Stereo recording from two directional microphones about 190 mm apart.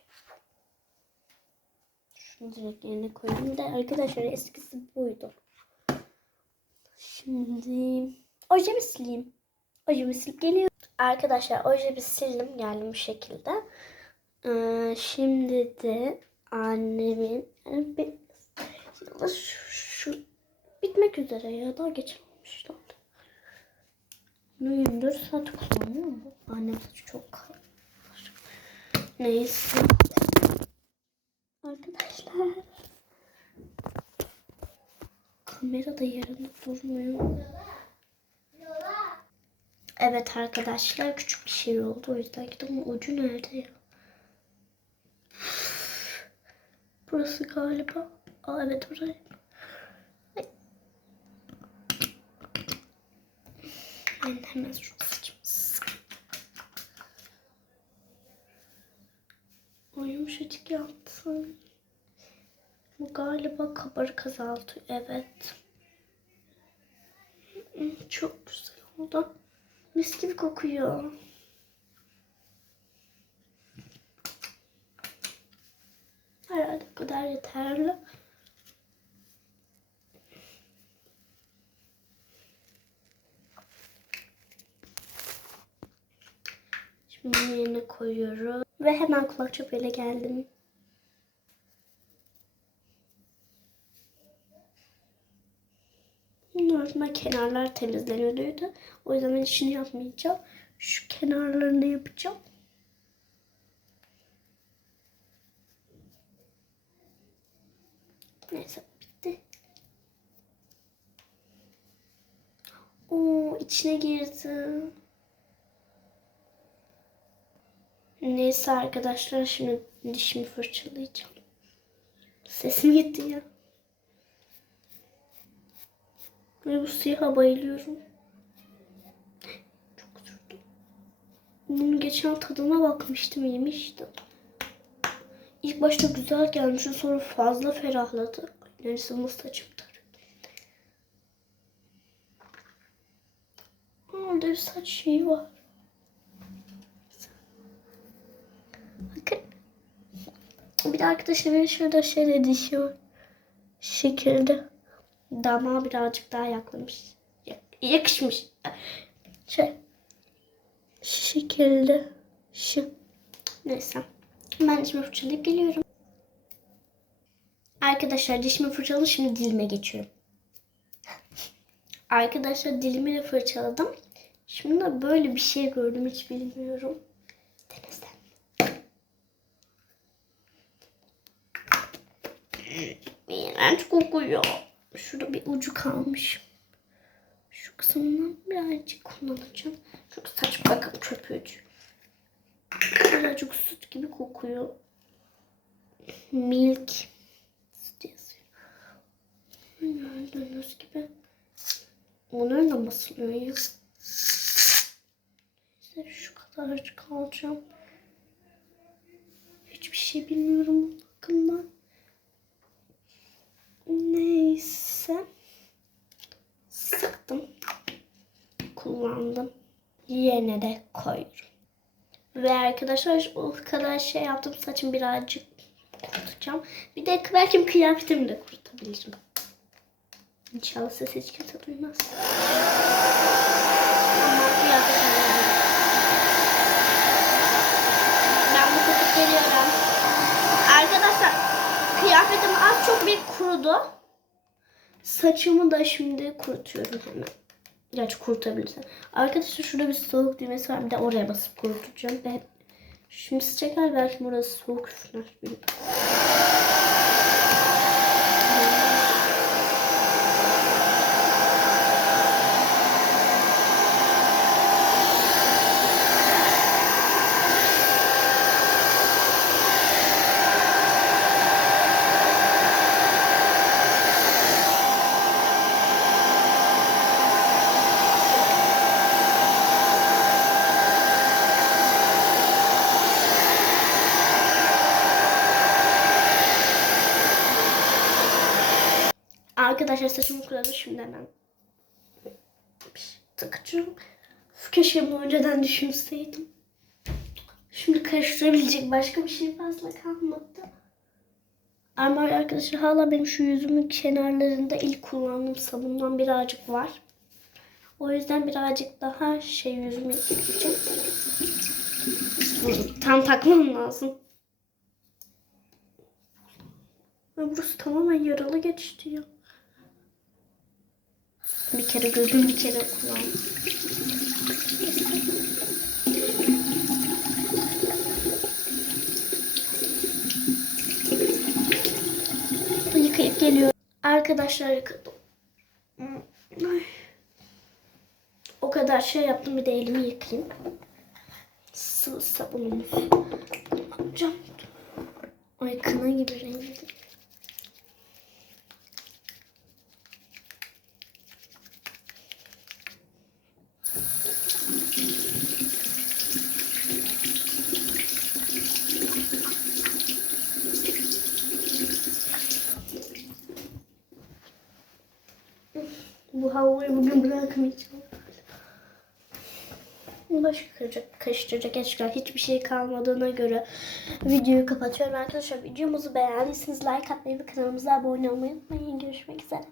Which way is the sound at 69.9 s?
5° right (ahead or behind).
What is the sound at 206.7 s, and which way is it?
Speech, 15° right (ahead or behind).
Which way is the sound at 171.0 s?
20° right (ahead or behind).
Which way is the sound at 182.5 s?
5° right (ahead or behind).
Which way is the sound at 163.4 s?
15° right (ahead or behind).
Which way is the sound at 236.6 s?
5° right (ahead or behind).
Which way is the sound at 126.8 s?
5° right (ahead or behind).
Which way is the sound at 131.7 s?
5° right (ahead or behind).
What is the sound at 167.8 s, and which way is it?
Speech, 15° right (ahead or behind).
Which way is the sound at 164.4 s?
15° right (ahead or behind).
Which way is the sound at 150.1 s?
20° right (ahead or behind).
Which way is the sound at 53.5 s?
15° right (ahead or behind).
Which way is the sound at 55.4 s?
25° right (ahead or behind).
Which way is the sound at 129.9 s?
10° right (ahead or behind).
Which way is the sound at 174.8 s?
10° right (ahead or behind).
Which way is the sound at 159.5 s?
20° right (ahead or behind).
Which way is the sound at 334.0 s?
15° right (ahead or behind).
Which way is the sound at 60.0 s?
10° right (ahead or behind).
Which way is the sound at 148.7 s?
15° right (ahead or behind).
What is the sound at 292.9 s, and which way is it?
Speech, 5° right (ahead or behind).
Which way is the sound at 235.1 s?
Centre (ahead or behind).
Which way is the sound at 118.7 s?
10° right (ahead or behind).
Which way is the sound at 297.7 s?
10° right (ahead or behind).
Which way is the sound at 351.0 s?
10° right (ahead or behind).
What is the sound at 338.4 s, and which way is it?
Speech, 10° right (ahead or behind).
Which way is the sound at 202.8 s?
15° right (ahead or behind).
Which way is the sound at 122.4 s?
10° right (ahead or behind).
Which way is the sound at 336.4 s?
10° right (ahead or behind).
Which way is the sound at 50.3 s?
Centre (ahead or behind).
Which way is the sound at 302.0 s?
15° right (ahead or behind).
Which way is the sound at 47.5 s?
Centre (ahead or behind).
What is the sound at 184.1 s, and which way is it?
A child's voice, 5° right (ahead or behind).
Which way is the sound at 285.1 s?
10° right (ahead or behind).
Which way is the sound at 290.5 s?
10° right (ahead or behind).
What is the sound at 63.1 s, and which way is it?
Speech, 5° right (ahead or behind).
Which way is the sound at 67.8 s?
5° right (ahead or behind).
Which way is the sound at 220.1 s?
15° right (ahead or behind).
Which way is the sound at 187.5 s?
15° right (ahead or behind).